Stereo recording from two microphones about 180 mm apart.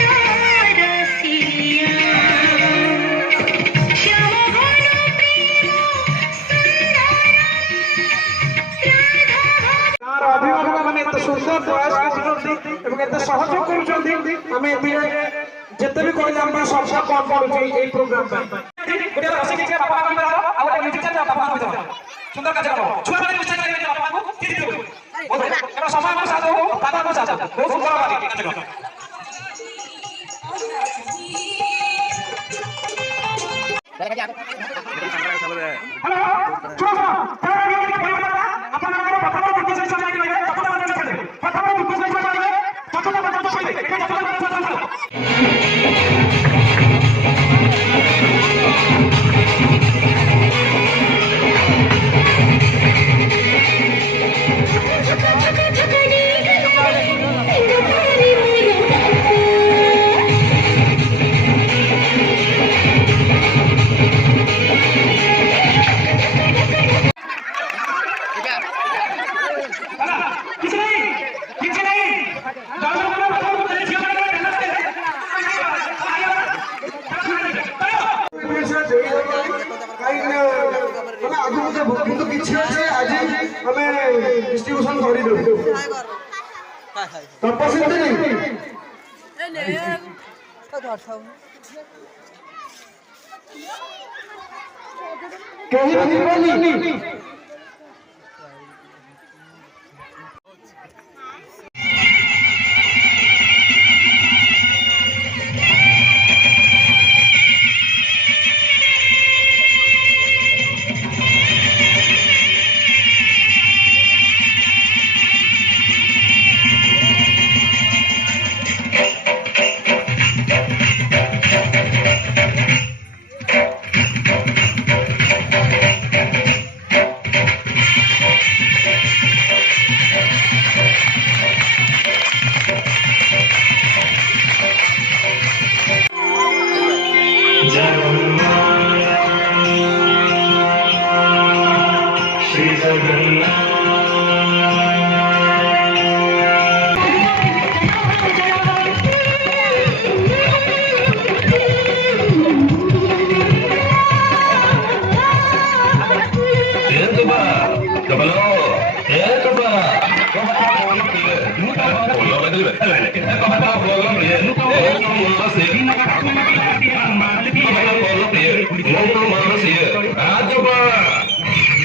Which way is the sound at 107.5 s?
50° left (ahead or behind).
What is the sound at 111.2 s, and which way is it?
Music, 45° left (ahead or behind).